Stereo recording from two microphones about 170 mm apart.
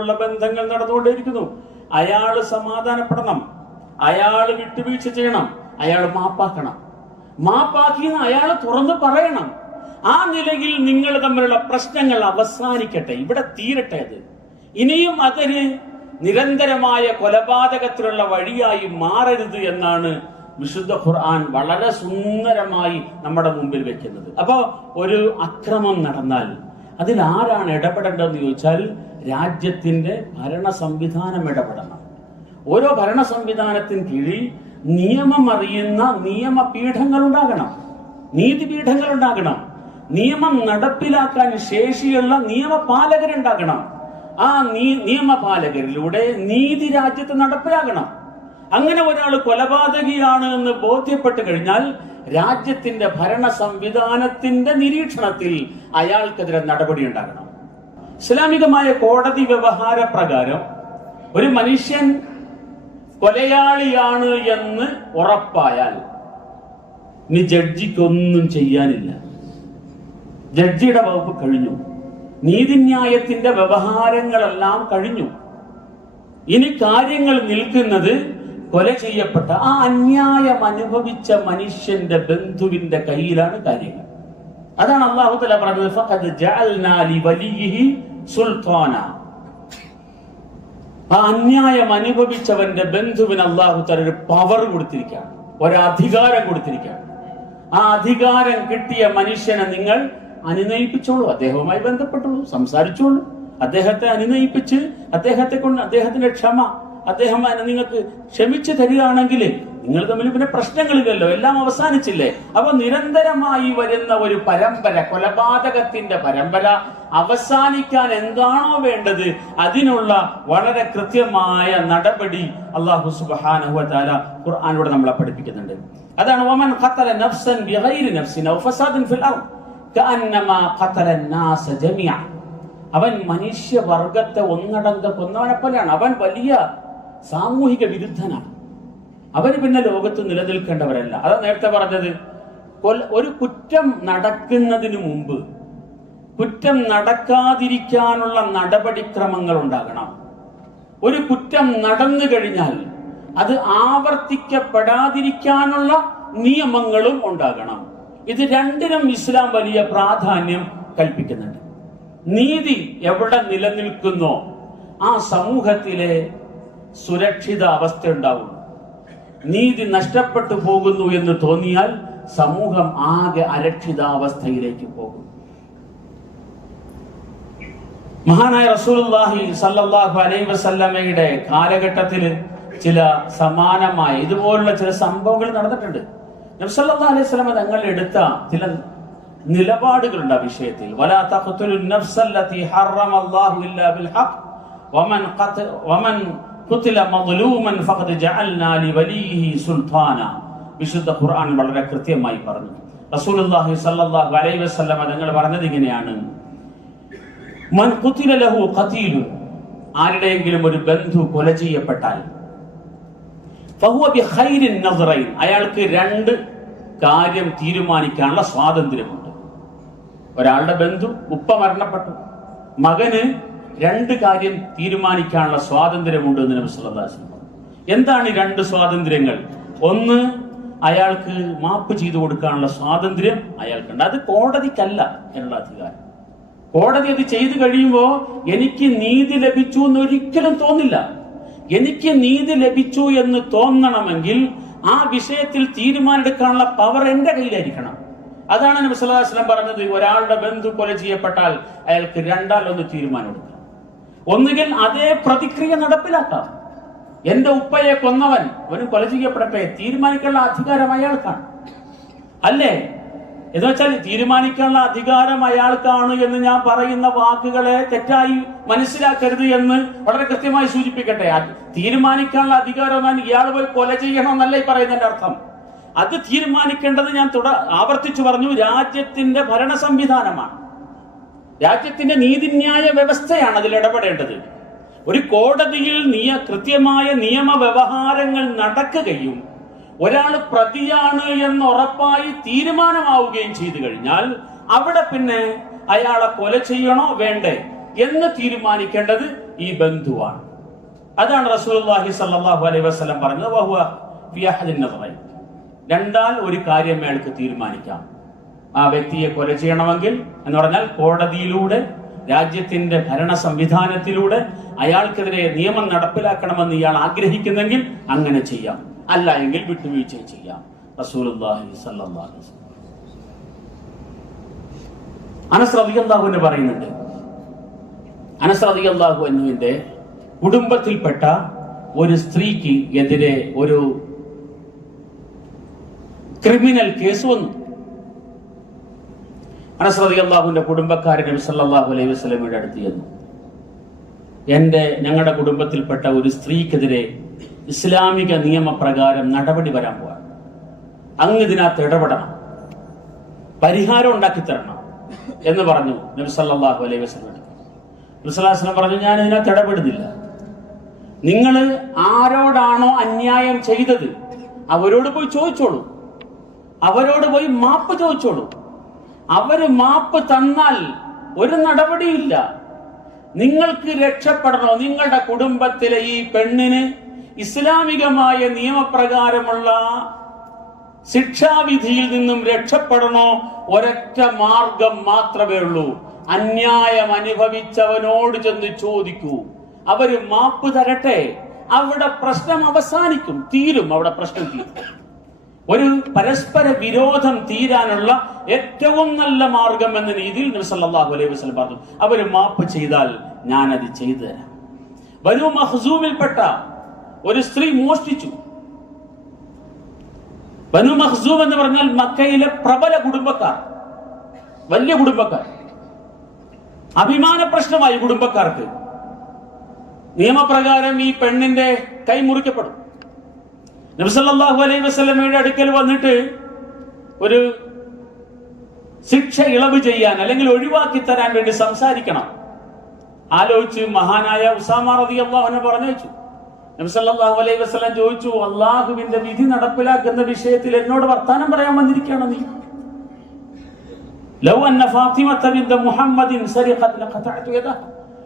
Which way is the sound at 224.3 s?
45° left (ahead or behind).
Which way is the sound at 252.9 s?
45° left (ahead or behind).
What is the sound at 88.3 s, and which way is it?
A man's voice, 40° left (ahead or behind).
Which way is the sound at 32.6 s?
40° left (ahead or behind).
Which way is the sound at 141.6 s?
40° left (ahead or behind).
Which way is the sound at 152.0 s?
40° left (ahead or behind).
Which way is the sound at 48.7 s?
45° left (ahead or behind).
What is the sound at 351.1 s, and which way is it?
A man's voice, 40° left (ahead or behind).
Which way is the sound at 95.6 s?
40° left (ahead or behind).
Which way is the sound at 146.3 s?
45° left (ahead or behind).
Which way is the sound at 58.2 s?
40° left (ahead or behind).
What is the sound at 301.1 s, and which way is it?
A man's voice, 45° left (ahead or behind).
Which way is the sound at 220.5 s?
40° left (ahead or behind).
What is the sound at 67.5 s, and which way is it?
Speech, 45° left (ahead or behind).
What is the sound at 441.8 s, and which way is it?
A man's voice, 45° left (ahead or behind).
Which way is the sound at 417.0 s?
50° left (ahead or behind).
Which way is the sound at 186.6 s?
40° left (ahead or behind).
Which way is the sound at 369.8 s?
45° left (ahead or behind).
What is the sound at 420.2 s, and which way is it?
A man's voice, 45° left (ahead or behind).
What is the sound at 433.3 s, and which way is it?
A man's voice, 45° left (ahead or behind).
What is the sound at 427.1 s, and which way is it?
A man's voice, 45° left (ahead or behind).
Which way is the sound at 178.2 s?
45° left (ahead or behind).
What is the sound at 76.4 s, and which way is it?
A man's voice, 45° left (ahead or behind).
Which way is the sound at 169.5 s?
40° left (ahead or behind).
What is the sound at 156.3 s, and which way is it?
A man's voice, 40° left (ahead or behind).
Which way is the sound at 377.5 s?
45° left (ahead or behind).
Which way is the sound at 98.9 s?
40° left (ahead or behind).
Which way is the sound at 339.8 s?
40° left (ahead or behind).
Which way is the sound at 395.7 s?
45° left (ahead or behind).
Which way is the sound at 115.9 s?
45° left (ahead or behind).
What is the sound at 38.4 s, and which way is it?
A man's voice, 50° left (ahead or behind).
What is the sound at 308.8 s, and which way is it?
A man's voice, 40° left (ahead or behind).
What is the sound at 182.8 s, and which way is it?
A man's voice, 40° left (ahead or behind).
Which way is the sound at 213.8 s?
45° left (ahead or behind).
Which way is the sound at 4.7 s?
40° left (ahead or behind).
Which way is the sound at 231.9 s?
40° left (ahead or behind).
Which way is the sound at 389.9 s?
45° left (ahead or behind).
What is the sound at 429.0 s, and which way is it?
A man's voice, 40° left (ahead or behind).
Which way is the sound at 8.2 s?
45° left (ahead or behind).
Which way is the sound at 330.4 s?
45° left (ahead or behind).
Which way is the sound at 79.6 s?
45° left (ahead or behind).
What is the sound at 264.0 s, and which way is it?
A man's voice, 45° left (ahead or behind).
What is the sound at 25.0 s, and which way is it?
Speech, 45° left (ahead or behind).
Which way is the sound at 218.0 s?
45° left (ahead or behind).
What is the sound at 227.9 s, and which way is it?
A man's voice, 45° left (ahead or behind).